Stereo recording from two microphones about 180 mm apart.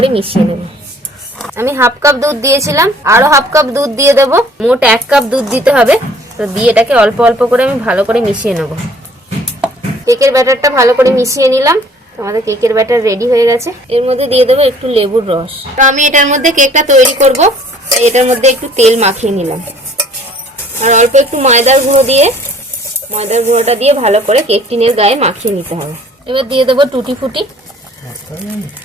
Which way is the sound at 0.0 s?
30° right (ahead or behind).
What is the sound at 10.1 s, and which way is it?
A woman's voice, 15° right (ahead or behind).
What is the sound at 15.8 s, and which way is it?
A woman's voice, 45° right (ahead or behind).